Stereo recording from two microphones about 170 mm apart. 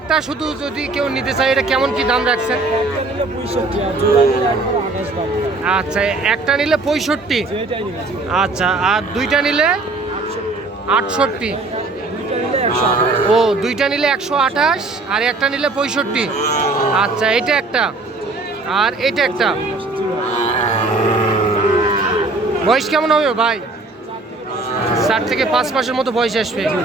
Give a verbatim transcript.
এটা শুধু যদি কেউ নিতে চায় এটা কেমন কি দাম রাখছেন? আচ্ছা, একটা নিলে পঁয়ষট্টি। আচ্ছা, আর দুইটা নিলে আটষট্টি। ও, দুইটা নিলে একশো আঠাশ আর একটা নিলে পঁয়ষট্টি। আচ্ছা, এটা একটা আর এটা একটা। বয়স কেমন হবে ভাই? চার থেকে পাঁচ মাসের মতো বয়স আসবে।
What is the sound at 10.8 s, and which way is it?
Speech, 5° right (ahead or behind).